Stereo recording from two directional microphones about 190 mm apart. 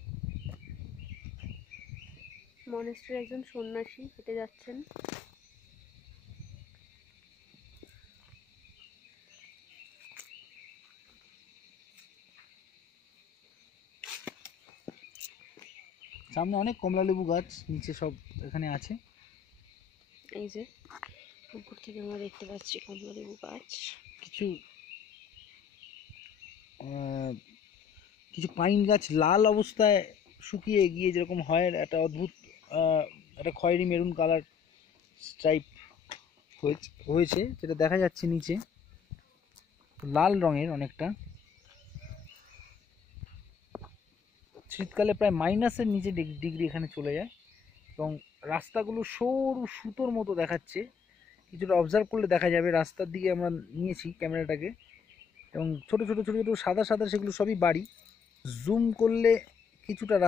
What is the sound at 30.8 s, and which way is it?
Speech, 30° left (ahead or behind).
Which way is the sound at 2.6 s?
5° left (ahead or behind).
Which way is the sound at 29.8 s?
25° left (ahead or behind).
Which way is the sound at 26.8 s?
40° left (ahead or behind).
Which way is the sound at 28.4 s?
40° left (ahead or behind).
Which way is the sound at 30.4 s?
45° left (ahead or behind).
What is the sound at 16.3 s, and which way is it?
Speech, 40° left (ahead or behind).